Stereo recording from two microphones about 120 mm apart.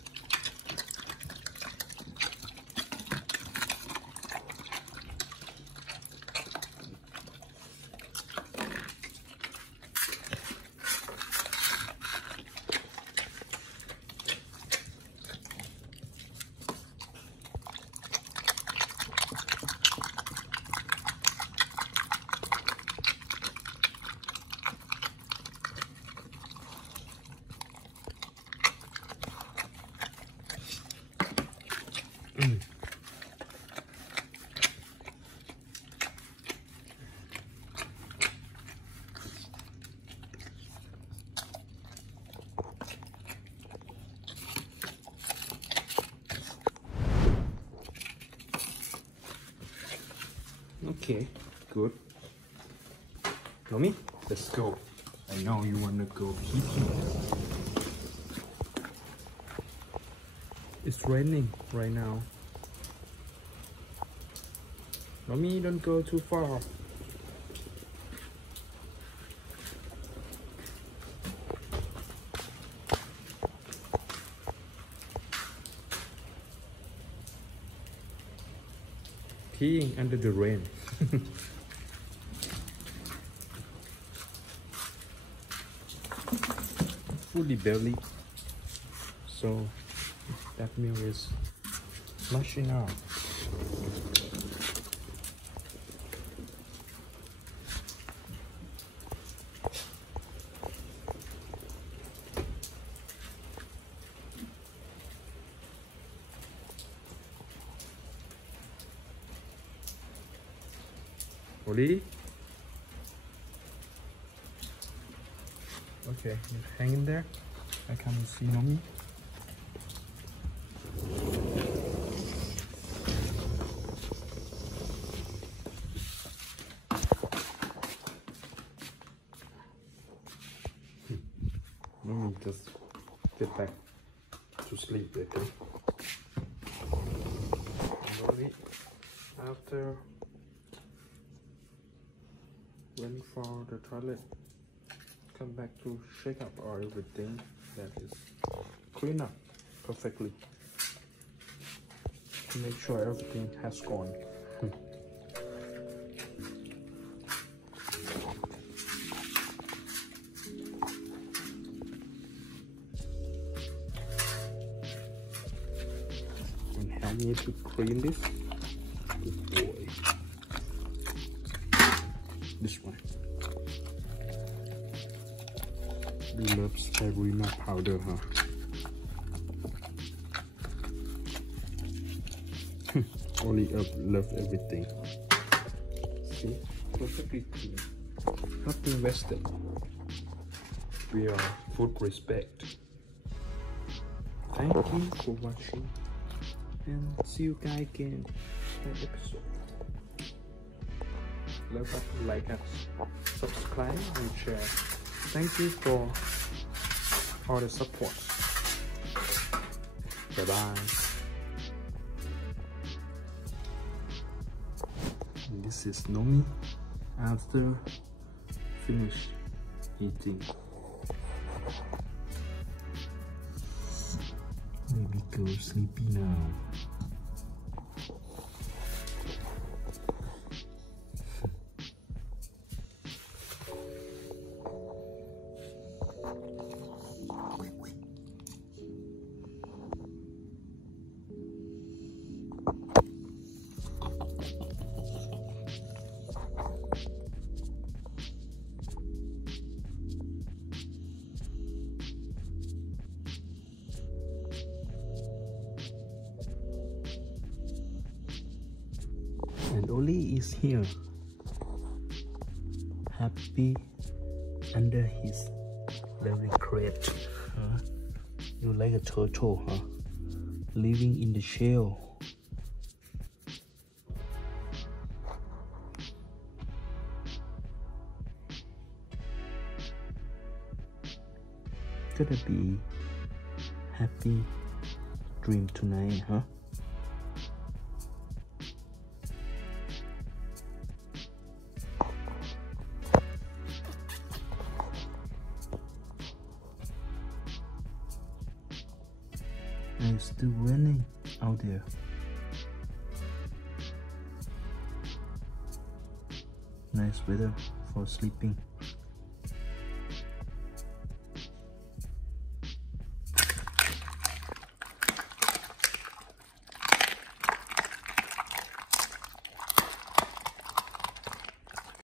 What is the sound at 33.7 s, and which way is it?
Biting, centre (ahead or behind).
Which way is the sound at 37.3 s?
10° right (ahead or behind).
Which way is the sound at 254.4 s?
Centre (ahead or behind).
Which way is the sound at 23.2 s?
20° left (ahead or behind).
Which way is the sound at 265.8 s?
Centre (ahead or behind).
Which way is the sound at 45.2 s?
40° left (ahead or behind).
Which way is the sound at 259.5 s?
Centre (ahead or behind).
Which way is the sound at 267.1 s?
Centre (ahead or behind).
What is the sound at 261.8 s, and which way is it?
Hum, centre (ahead or behind).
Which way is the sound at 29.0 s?
15° left (ahead or behind).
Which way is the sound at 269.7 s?
Centre (ahead or behind).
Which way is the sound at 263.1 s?
5° left (ahead or behind).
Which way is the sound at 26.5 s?
5° left (ahead or behind).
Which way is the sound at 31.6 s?
5° left (ahead or behind).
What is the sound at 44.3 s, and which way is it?
Biting, 50° left (ahead or behind).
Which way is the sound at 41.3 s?
35° left (ahead or behind).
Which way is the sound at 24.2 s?
30° left (ahead or behind).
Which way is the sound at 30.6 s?
Centre (ahead or behind).